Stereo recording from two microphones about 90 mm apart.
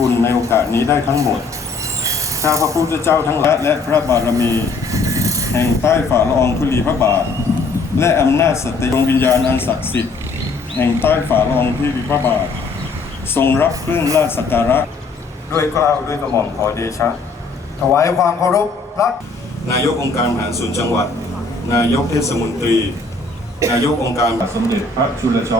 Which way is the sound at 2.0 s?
35° right (ahead or behind).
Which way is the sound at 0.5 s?
25° left (ahead or behind).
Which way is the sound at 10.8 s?
25° left (ahead or behind).